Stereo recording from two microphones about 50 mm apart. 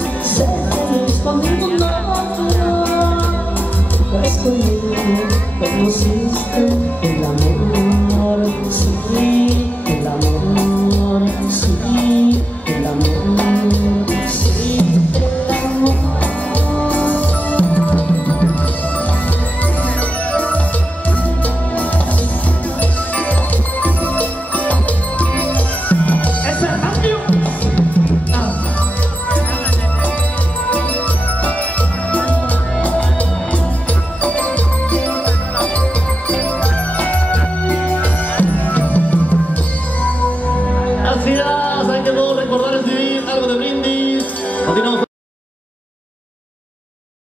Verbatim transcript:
Seremos conmigo novo, pues conmigo conociste el amor, sí, el amor, sí, el amor, sí, el amor. ¡Es el cambio! Gracias, hay que recordar el civil, algo de brindis. Continuamos.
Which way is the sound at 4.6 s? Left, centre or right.
Left.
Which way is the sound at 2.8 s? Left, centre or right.
Left.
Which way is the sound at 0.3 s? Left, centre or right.
Left.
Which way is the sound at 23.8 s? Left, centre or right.
Left.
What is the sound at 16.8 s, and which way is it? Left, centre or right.
Music, left.